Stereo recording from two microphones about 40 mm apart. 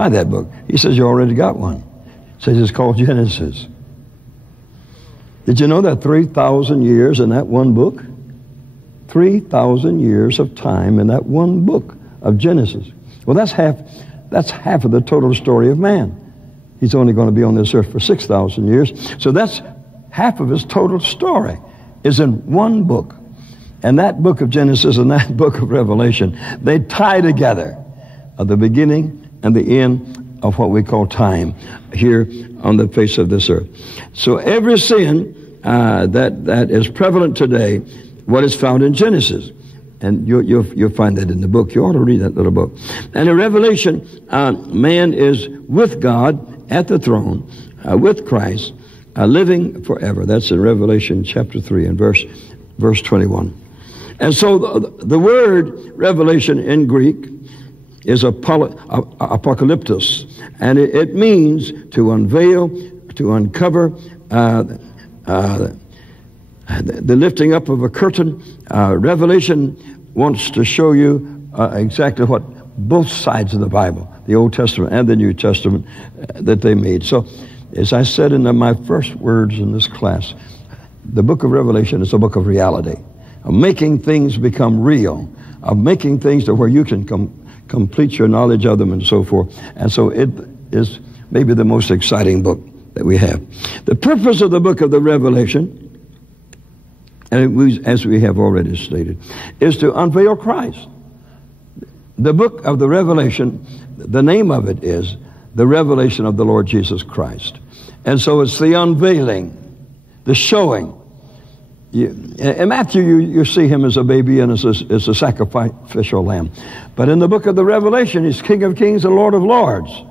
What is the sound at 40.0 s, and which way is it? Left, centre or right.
A man's voice, left.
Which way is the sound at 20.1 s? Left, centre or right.
Left.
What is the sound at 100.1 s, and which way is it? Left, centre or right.
Speech, left.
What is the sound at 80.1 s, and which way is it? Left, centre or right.
Speech, left.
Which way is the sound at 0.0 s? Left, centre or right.
Left.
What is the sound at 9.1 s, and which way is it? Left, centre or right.
Speech, left.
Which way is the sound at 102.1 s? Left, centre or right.
Left.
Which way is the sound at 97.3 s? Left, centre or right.
Left.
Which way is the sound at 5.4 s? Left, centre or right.
Left.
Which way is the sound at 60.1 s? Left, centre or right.
Left.